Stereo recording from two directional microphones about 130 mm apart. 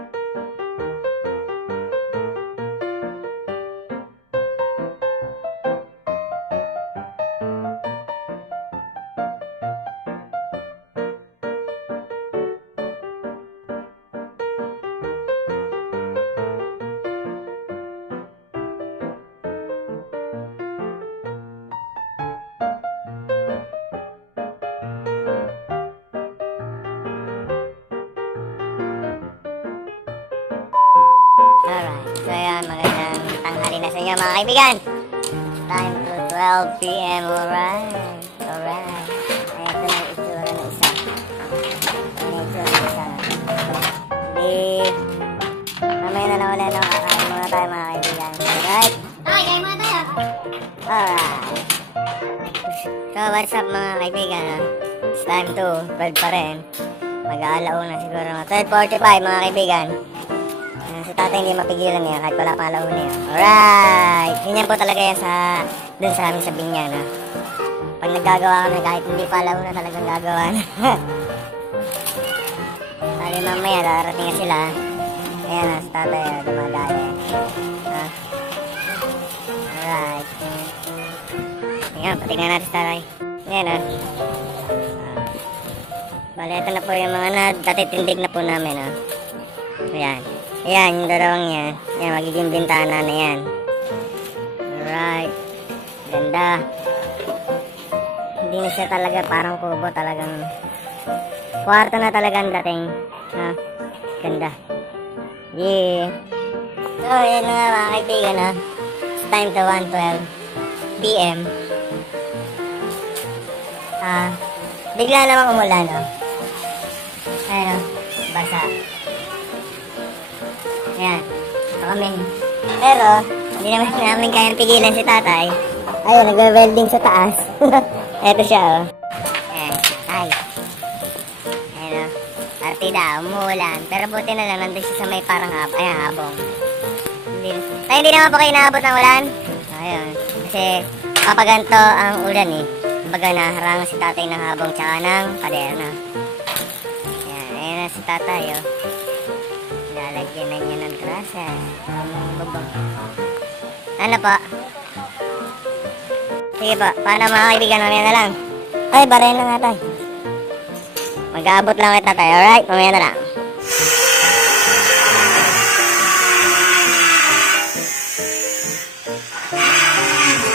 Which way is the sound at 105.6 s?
Centre (ahead or behind).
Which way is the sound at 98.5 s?
5° left (ahead or behind).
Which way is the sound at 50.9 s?
15° left (ahead or behind).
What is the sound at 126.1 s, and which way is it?
Speech, 25° left (ahead or behind).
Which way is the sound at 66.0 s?
Centre (ahead or behind).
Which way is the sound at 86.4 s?
5° right (ahead or behind).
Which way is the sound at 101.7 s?
15° left (ahead or behind).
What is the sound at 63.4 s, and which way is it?
Music, 15° right (ahead or behind).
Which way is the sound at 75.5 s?
20° right (ahead or behind).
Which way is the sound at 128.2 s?
10° left (ahead or behind).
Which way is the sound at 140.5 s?
Centre (ahead or behind).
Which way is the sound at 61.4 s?
20° right (ahead or behind).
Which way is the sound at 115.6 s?
15° right (ahead or behind).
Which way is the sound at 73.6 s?
Centre (ahead or behind).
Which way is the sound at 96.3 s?
Centre (ahead or behind).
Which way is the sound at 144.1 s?
5° right (ahead or behind).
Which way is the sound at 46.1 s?
15° left (ahead or behind).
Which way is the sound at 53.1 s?
5° right (ahead or behind).